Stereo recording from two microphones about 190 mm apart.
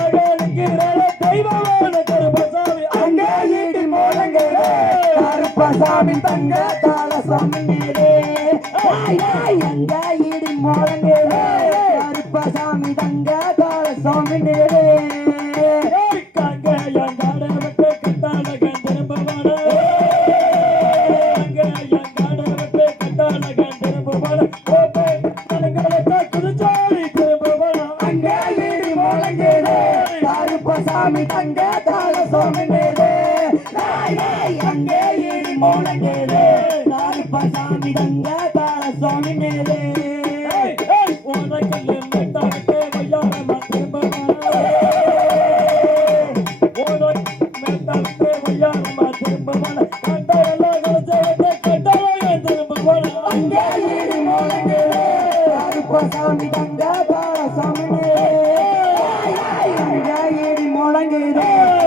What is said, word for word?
கருப்பசாமி தங்க கால சொன்னீரே எங்க இடி மோளங்கேரே கருப்பசாமி தங்க கால சொன்னீரே கங்க எங்காட விட்டு கட்டால கந்திரம்பவாட கங்க எங்காட விட்டு கட்டால கந்திரம்பவாட ஓகே நலங்கள குதிச்சாடி திரும்பவாட அங்க இடி மோளங்கேரே கருப்பசாமி தங்க கால சொன்னீரே அங்க இடி மோளங்கேரே கருப்பசாமி தங்க கால சொன்னீரே உனக்கு மெட்டாட்டே வையார மாத்திரும்பவாட மெட்டாட்டே வையார மாத்திரும்பவாட கண்டவெல்லாம் கலச்சவட்டே கண்டவங்க திரும்பவாட அங்க இடி மோளங்கேரே கருப்பசாமி தங்க கால சொன்னீரே அங்க இடி மோளங்கேரே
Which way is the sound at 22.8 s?
35° left (ahead or behind).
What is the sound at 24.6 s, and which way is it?
Music, 20° left (ahead or behind).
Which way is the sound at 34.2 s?
35° left (ahead or behind).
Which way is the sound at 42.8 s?
10° left (ahead or behind).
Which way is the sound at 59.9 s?
15° left (ahead or behind).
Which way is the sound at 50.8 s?
10° left (ahead or behind).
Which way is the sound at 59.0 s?
25° left (ahead or behind).